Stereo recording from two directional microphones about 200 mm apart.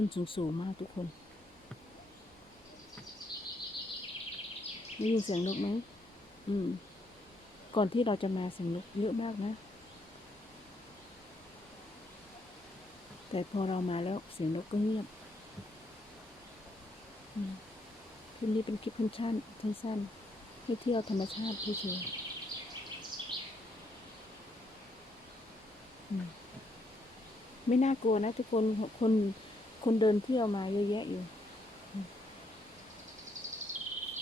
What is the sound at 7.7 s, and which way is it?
Speech, 25° left (ahead or behind).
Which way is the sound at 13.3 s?
30° left (ahead or behind).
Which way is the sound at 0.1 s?
25° left (ahead or behind).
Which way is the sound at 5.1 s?
35° left (ahead or behind).